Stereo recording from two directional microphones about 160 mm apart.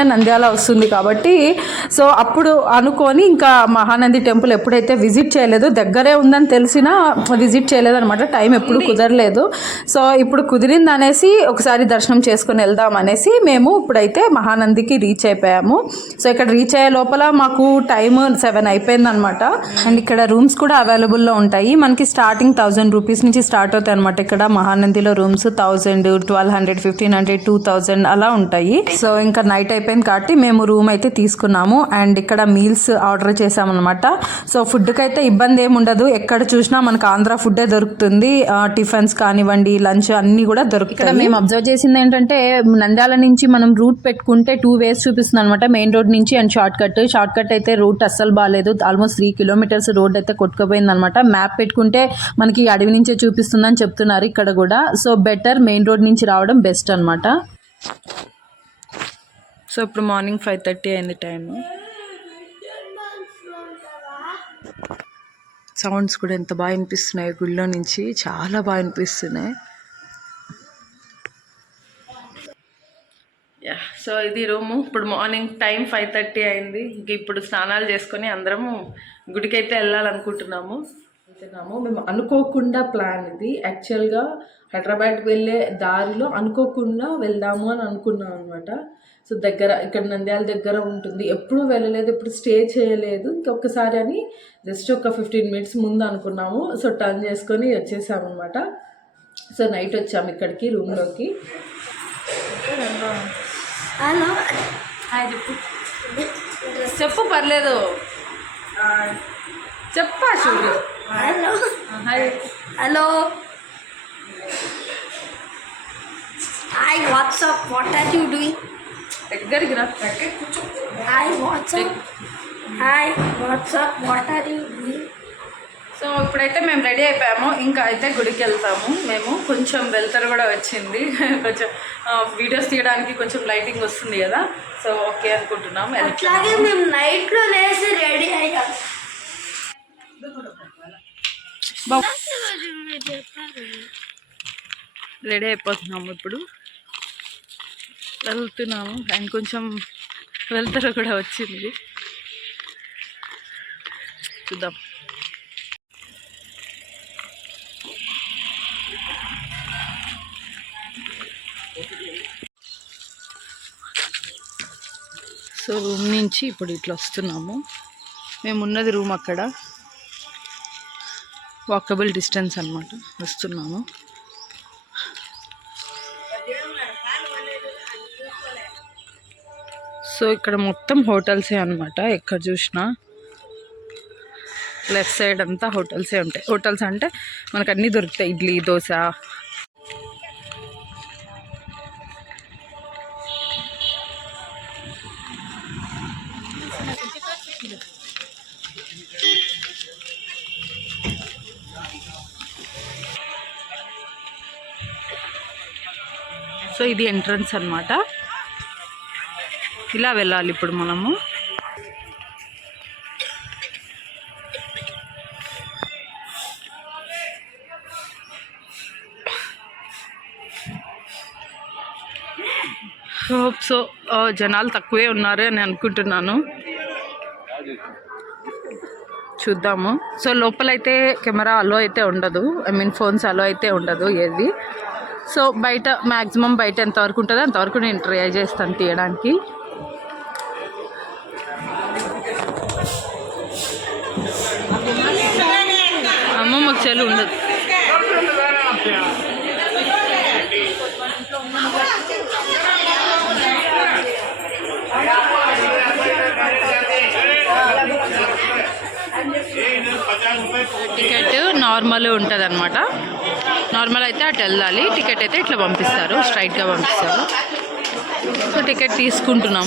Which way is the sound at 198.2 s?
10° right (ahead or behind).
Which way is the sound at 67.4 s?
5° left (ahead or behind).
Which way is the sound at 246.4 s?
20° left (ahead or behind).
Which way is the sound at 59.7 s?
5° left (ahead or behind).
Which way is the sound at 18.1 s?
Centre (ahead or behind).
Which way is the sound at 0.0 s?
5° right (ahead or behind).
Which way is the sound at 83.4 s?
5° left (ahead or behind).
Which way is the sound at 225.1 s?
15° left (ahead or behind).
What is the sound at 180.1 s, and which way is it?
Speech, 30° left (ahead or behind).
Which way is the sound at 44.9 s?
15° right (ahead or behind).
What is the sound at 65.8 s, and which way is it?
Speech, 10° left (ahead or behind).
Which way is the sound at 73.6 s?
15° left (ahead or behind).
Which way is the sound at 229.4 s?
15° left (ahead or behind).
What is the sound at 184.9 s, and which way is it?
Speech, 10° left (ahead or behind).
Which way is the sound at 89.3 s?
5° left (ahead or behind).